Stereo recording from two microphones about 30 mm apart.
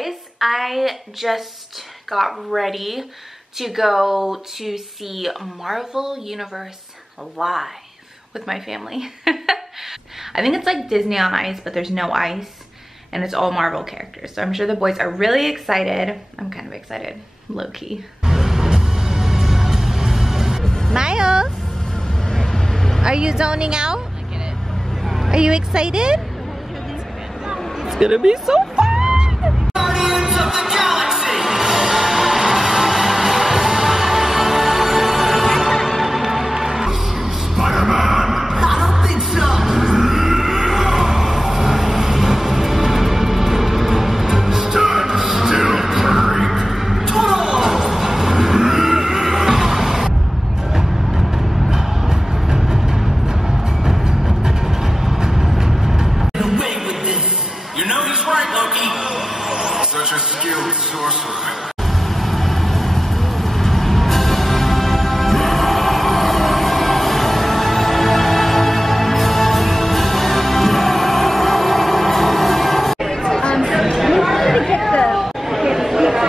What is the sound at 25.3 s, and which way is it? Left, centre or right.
Speech, right.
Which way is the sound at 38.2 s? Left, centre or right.
Centre.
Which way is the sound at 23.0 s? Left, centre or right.
Right.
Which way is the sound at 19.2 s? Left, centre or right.
Centre.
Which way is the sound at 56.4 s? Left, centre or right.
Centre.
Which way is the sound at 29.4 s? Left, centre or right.
Centre.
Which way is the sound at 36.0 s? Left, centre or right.
Centre.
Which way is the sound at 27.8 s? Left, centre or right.
Right.